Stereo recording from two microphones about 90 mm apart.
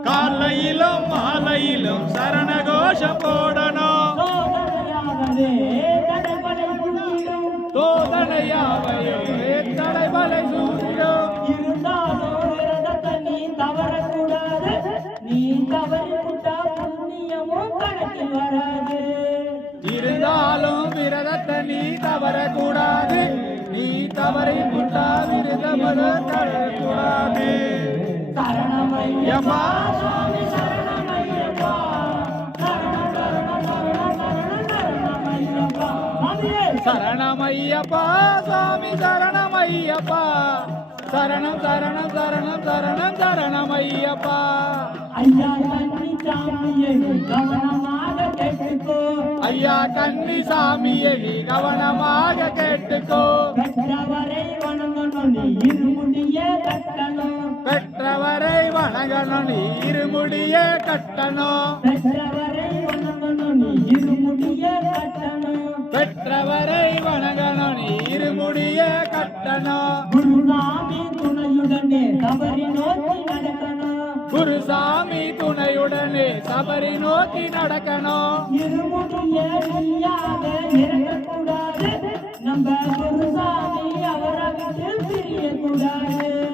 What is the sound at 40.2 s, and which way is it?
Music, 80° left.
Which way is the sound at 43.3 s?
90° left.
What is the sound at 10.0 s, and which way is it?
Music, 60° left (ahead or behind).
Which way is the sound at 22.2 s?
40° left (ahead or behind).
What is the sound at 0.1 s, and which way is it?
Chant, centre (ahead or behind).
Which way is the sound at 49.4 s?
65° left (ahead or behind).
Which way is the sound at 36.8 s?
75° left (ahead or behind).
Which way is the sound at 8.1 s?
85° left.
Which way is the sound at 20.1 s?
60° left (ahead or behind).